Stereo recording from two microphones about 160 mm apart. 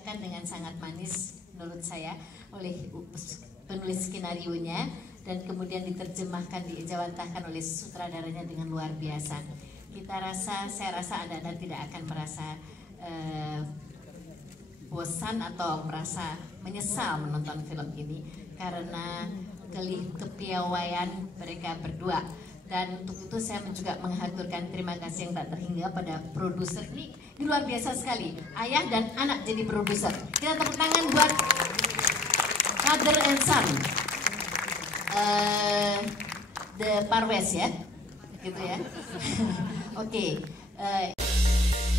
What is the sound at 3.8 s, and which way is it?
A woman's voice, 15° right (ahead or behind).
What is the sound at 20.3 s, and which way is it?
A woman's voice, 15° right (ahead or behind).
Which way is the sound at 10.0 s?
10° right (ahead or behind).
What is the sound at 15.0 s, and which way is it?
A woman's voice, 10° right (ahead or behind).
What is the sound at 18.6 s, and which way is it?
A woman's voice, 15° right (ahead or behind).